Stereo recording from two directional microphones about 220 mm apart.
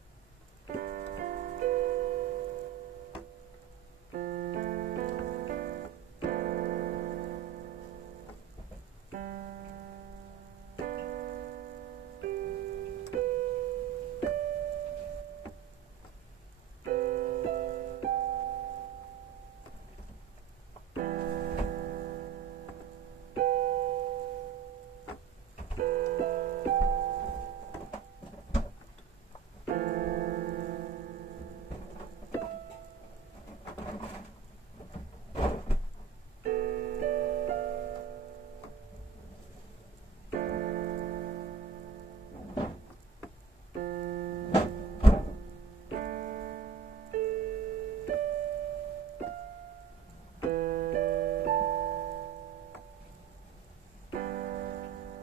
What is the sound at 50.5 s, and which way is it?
Keyboard, 40° right (ahead or behind).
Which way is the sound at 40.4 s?
40° right (ahead or behind).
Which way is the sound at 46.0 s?
40° right (ahead or behind).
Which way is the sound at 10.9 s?
40° right (ahead or behind).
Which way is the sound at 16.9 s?
40° right (ahead or behind).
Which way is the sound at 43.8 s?
40° right (ahead or behind).